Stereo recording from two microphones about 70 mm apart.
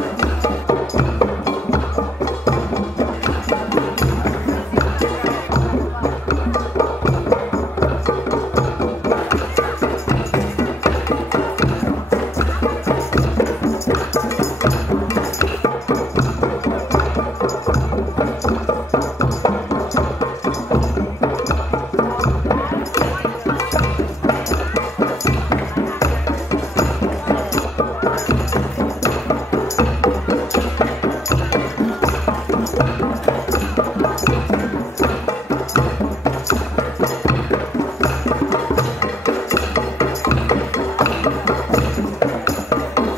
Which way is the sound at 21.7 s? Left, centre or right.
Left.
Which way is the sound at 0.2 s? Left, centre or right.
Left.